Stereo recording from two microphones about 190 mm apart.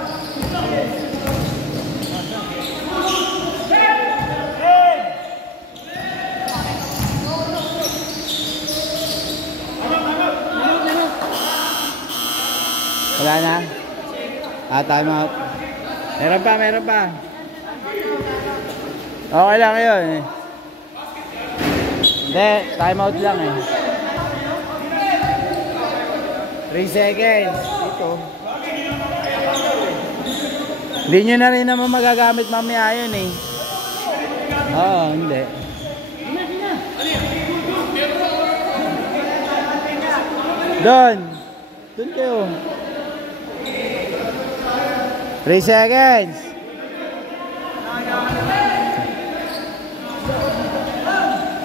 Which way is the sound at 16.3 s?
45° right (ahead or behind).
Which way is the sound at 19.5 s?
Centre (ahead or behind).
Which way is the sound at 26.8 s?
55° left (ahead or behind).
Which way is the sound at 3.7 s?
60° right (ahead or behind).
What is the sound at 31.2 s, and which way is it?
Speech, 10° left (ahead or behind).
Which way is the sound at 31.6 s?
25° left (ahead or behind).